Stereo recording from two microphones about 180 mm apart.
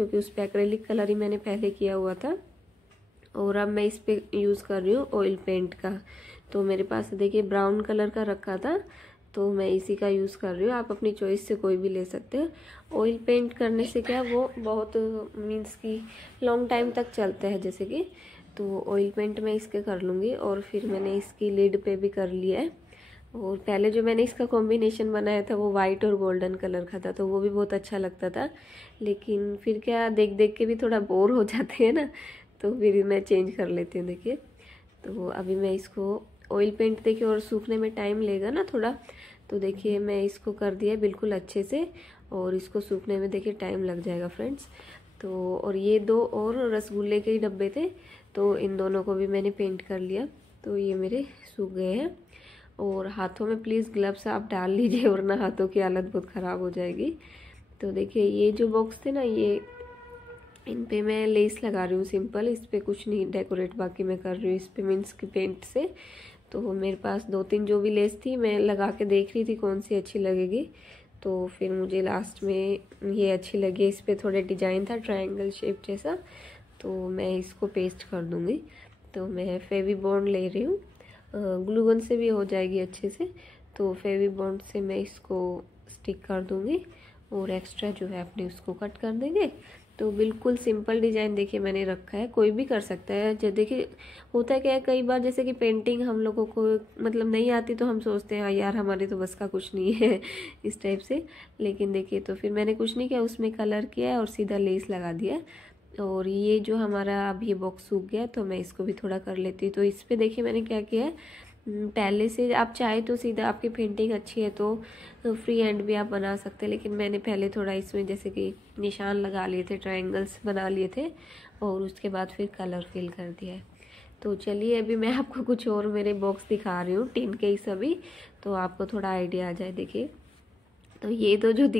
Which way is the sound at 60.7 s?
Centre (ahead or behind).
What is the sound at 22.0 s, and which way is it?
Speech, centre (ahead or behind).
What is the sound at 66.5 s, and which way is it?
Speech, centre (ahead or behind).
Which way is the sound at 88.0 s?
Centre (ahead or behind).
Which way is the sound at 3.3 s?
Centre (ahead or behind).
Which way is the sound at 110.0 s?
5° right (ahead or behind).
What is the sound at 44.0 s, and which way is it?
Speech, centre (ahead or behind).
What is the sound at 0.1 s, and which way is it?
Speech, 5° right (ahead or behind).